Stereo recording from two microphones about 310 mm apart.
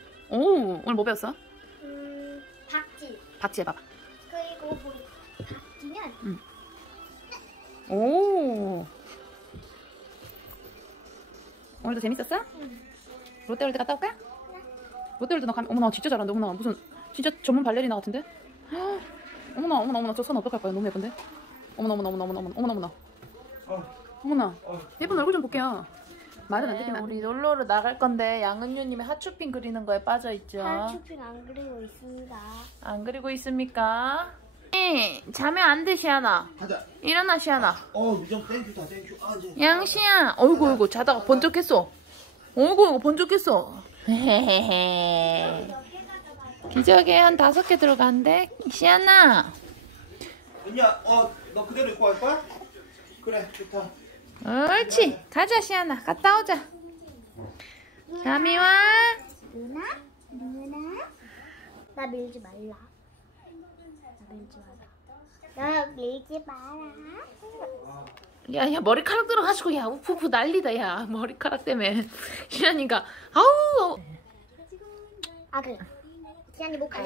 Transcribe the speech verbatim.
오, 오늘 뭐 배웠어? 음, 박쥐. 박쥐 해봐봐. 그리고 뭐 박쥐는 음. 오. 오늘도 재밌었어? 응. 롯데월드 갔다 올까? 네. 롯데월드 나 가면 어머나 진짜 잘한다. 어머나 무슨 진짜 전문 발레리나 같은데? 헉, 어머나 어머나 어머나 저 선 어떡할 거야. 너무 예쁜데? 어머나 어머나 어머나 어머나 어머나 어머나 어. 어머나 어. 예쁜 얼굴 좀 볼게요. 말은 안 되긴 안 우리 놀러를 나갈 건데 양은유님이 핫쇼핑 그리는 거에 빠져있죠. 핫쇼핑 안 그리고 있습니다. 안 그리고 있습니까? 네, 자면 안 돼 시아나. 가자. 일어나 시아나. 어 유정 땡큐 다 땡큐. 아, 이제. 양시야. 어이구 어이구 자다가 번쩍했어. 어이구 어이구 번쩍했어. 헤헤헤. 기저귀에 한 다섯 개 들어간대. 시아나. 은야 어 너 그대로 입고 갈 거야? 그래 좋다. 옳지. 가자 시아나. 갔다 오자. 잠이 와. 누나? 누나? 나 밀지 말라. 나 밀지 마라. 나 밀지 마라. 야야 머리카락 들어가지고 야 우프프 난리다. 야 머리카락 때문에 시아니가 아우. 아 그래. 시아니 목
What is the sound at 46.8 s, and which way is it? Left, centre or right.
Speech, right.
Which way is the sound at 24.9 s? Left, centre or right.
Centre.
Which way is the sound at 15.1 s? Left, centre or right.
Centre.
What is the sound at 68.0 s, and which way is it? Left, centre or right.
Speech, centre.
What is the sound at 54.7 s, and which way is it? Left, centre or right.
A woman's voice, left.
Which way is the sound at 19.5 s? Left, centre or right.
Centre.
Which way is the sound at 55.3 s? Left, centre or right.
Centre.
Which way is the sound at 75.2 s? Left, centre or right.
Centre.